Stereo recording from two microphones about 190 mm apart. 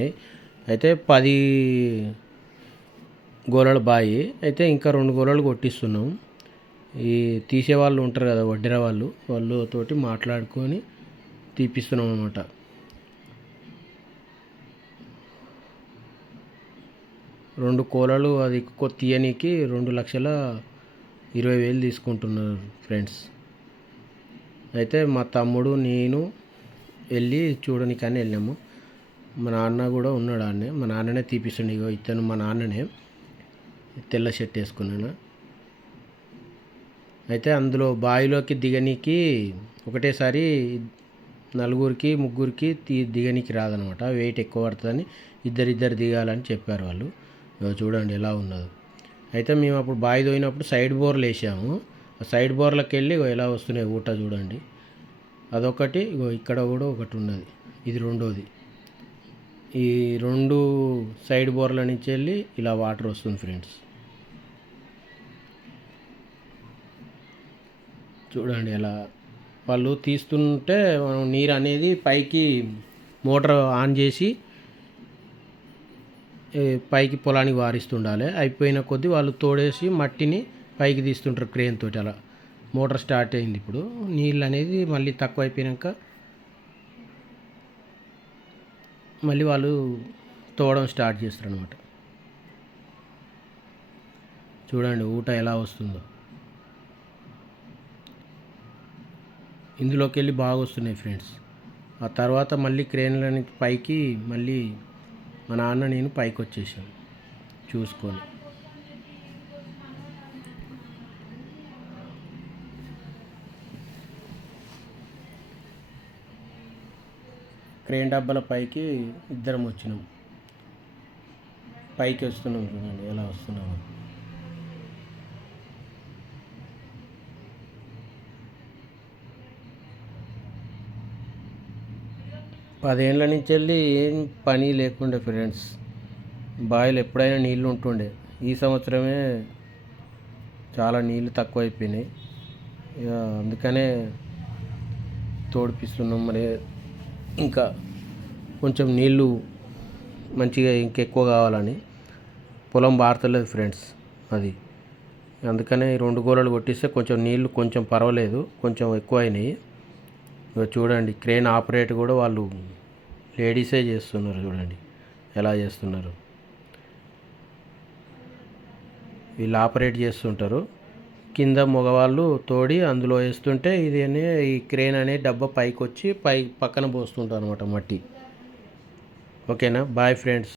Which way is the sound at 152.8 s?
15° left (ahead or behind).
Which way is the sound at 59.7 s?
5° right (ahead or behind).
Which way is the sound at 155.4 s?
10° left (ahead or behind).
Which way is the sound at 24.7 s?
5° right (ahead or behind).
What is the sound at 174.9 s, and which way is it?
Speech, 10° right (ahead or behind).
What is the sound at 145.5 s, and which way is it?
Speech, 5° right (ahead or behind).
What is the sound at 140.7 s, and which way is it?
Speech, 10° right (ahead or behind).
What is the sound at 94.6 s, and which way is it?
Speech, 5° right (ahead or behind).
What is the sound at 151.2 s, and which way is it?
Speech, 15° left (ahead or behind).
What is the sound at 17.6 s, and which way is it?
Speech, 5° right (ahead or behind).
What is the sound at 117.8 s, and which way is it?
Speech, 15° right (ahead or behind).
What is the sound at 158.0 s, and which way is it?
Speech, 5° left (ahead or behind).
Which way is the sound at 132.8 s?
10° right (ahead or behind).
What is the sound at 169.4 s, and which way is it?
Speech, centre (ahead or behind).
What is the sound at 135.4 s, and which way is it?
Speech, 10° right (ahead or behind).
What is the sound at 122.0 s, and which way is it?
Speech, 10° right (ahead or behind).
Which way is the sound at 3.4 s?
Centre (ahead or behind).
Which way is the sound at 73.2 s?
Centre (ahead or behind).